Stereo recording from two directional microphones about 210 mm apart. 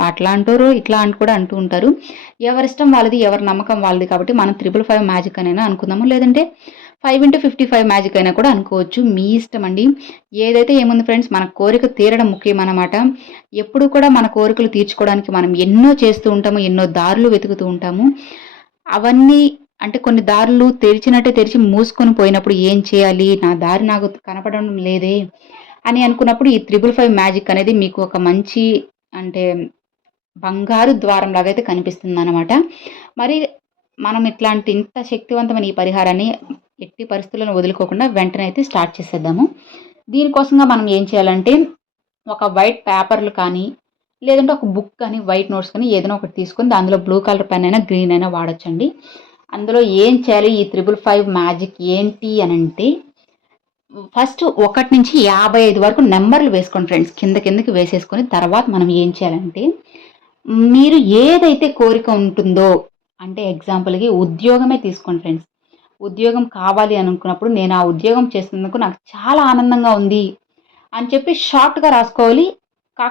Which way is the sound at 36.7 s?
40° left (ahead or behind).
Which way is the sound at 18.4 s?
45° left (ahead or behind).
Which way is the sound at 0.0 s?
45° left (ahead or behind).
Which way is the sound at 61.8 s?
40° left (ahead or behind).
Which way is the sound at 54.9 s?
50° left (ahead or behind).